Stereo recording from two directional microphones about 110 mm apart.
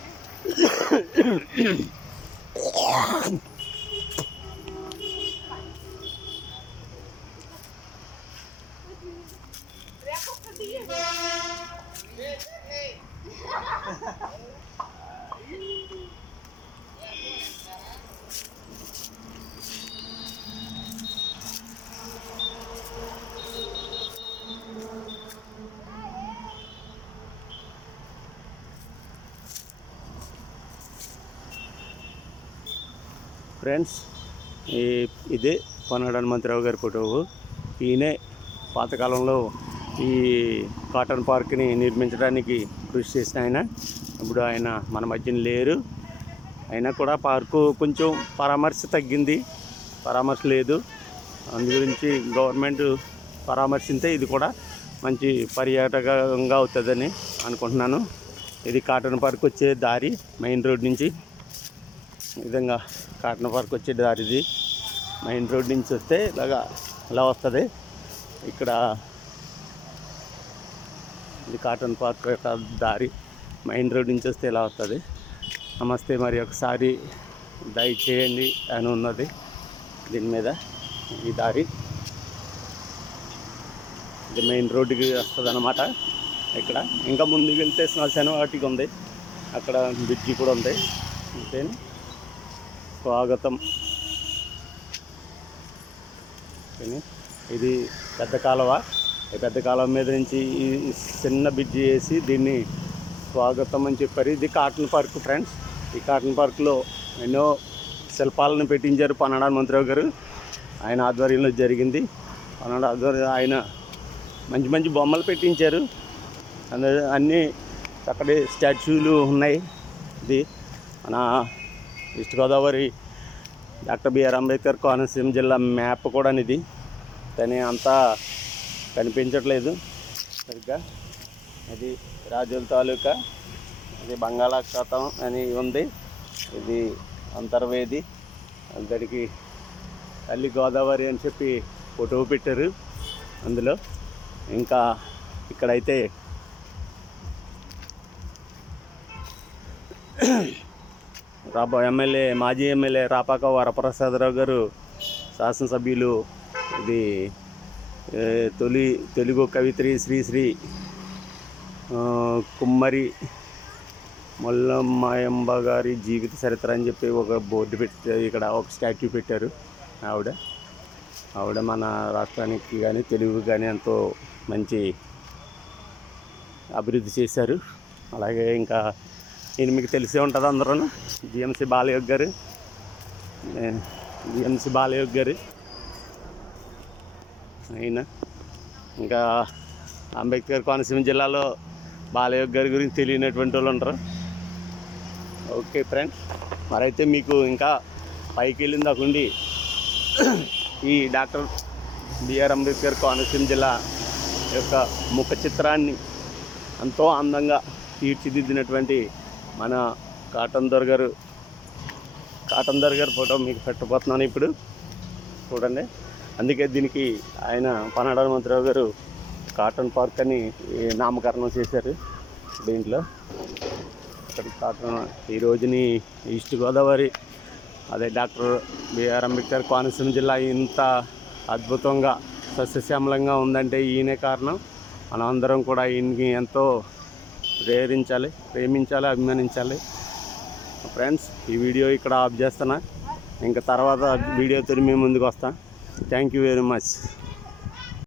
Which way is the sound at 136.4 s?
90° left.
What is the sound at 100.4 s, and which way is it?
Speech, 55° left (ahead or behind).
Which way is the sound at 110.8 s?
5° right (ahead or behind).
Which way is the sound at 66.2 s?
10° left (ahead or behind).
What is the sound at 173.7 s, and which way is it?
Speech, 10° left (ahead or behind).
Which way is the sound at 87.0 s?
15° left (ahead or behind).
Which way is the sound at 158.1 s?
5° left (ahead or behind).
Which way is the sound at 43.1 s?
40° left (ahead or behind).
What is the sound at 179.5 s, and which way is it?
Speech, 25° left (ahead or behind).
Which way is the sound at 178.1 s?
25° right (ahead or behind).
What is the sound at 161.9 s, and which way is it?
Speech, centre (ahead or behind).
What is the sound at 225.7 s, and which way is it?
Speech, 20° left (ahead or behind).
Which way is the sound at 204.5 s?
30° left (ahead or behind).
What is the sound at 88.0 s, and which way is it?
Speech, 5° left (ahead or behind).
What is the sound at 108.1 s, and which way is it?
Speech, 15° left (ahead or behind).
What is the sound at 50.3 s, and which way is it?
Speech, 10° left (ahead or behind).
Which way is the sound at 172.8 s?
45° left (ahead or behind).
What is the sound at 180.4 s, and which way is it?
Speech, 20° left (ahead or behind).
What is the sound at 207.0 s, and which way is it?
Speech, 5° right (ahead or behind).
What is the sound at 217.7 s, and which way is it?
Speech, 15° right (ahead or behind).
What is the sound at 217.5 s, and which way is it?
Speech, 35° right (ahead or behind).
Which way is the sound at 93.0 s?
Centre (ahead or behind).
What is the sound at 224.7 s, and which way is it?
Speech, 30° right (ahead or behind).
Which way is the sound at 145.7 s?
20° left (ahead or behind).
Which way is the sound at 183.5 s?
15° left (ahead or behind).